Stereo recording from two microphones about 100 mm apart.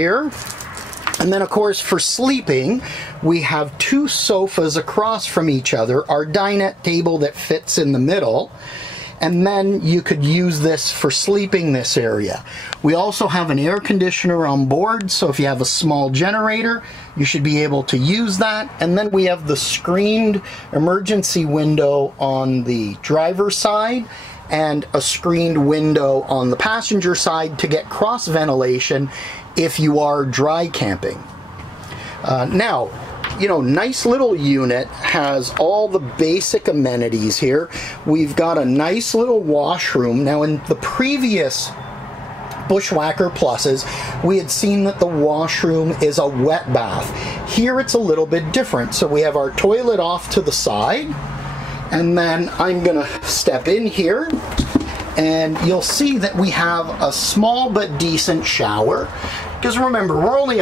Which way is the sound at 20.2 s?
Centre (ahead or behind).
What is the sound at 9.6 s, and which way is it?
Speech, 65° right (ahead or behind).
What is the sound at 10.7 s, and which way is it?
Speech, 50° right (ahead or behind).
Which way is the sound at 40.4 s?
5° left (ahead or behind).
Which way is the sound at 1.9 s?
5° right (ahead or behind).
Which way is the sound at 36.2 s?
10° left (ahead or behind).